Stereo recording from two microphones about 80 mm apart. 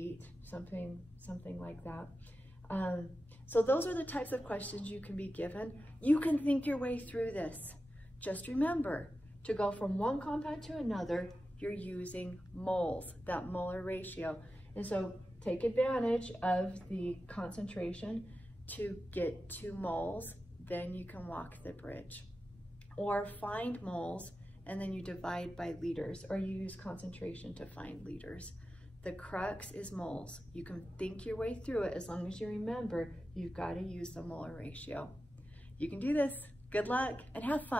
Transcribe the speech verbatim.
eat, something, something like that. Um, so those are the types of questions you can be given. You can think your way through this. Just remember, to go from one compound to another, you're using moles, that molar ratio. And so take advantage of the concentration to get to moles, then you can walk the bridge. Or find moles, and then you divide by liters, or you use concentration to find liters. The crux is moles. You can think your way through it as long as you remember you've got to use the molar ratio. You can do this. Good luck and have fun.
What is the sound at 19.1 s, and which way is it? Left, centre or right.
A woman's voice, left.